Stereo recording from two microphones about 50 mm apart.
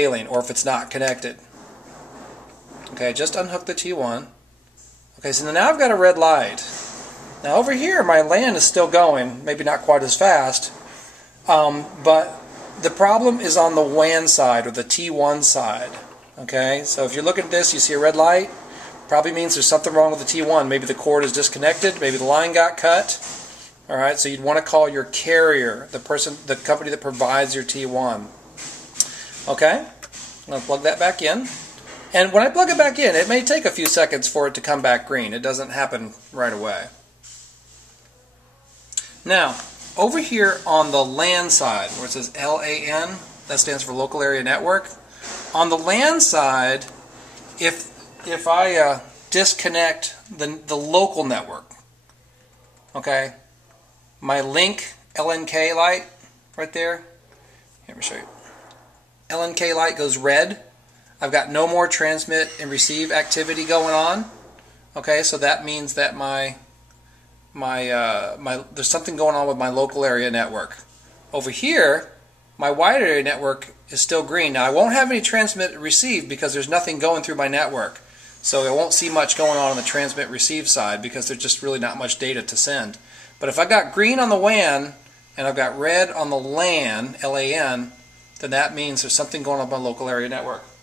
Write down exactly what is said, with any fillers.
failing or if it's not connected. Okay, just unhook the T one. Okay, so now I've got a red light. Now over here my LAN is still going, maybe not quite as fast, um, but the problem is on the W A N side or the T one side. Okay, so if you look at this, you see a red light, probably means there's something wrong with the T one. Maybe the cord is disconnected, maybe the line got cut. Alright, so you'd want to call your carrier, the person, the company that provides your T one. Okay, I'm going to plug that back in. And when I plug it back in, it may take a few seconds for it to come back green. It doesn't happen right away. Now, over here on the LAN side, where it says L A N, that stands for Local Area Network. On the LAN side, if if I uh, disconnect the, the local network, okay, my link L N K light right there, here, let me show you. L N K light goes red. I've got no more transmit and receive activity going on. Okay, so that means that my my uh, my there's something going on with my local area network. Over here, my wide area network is still green. Now I won't have any transmit and receive because there's nothing going through my network. So I won't see much going on on the transmit receive side because there's just really not much data to send. But if I got green on the W A N and I've got red on the LAN, L A N, then that means there's something going on with my local area network.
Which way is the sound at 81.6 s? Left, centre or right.
Centre.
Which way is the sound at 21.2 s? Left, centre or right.
Centre.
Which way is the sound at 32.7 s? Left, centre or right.
Right.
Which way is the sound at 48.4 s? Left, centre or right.
Centre.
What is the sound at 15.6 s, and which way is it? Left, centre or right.
A man's voice, right.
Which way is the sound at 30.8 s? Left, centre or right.
Centre.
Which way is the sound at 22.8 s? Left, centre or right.
Centre.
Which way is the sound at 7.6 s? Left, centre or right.
Centre.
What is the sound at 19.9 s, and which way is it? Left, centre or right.
A man's voice, centre.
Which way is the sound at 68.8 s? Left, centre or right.
Centre.